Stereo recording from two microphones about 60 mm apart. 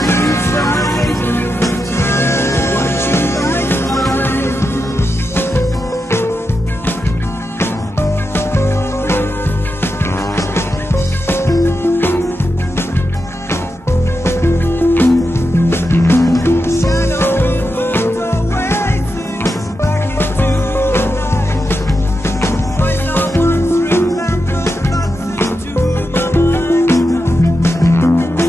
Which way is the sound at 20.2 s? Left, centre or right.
Left.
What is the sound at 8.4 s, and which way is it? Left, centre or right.
Music, left.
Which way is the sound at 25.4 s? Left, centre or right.
Left.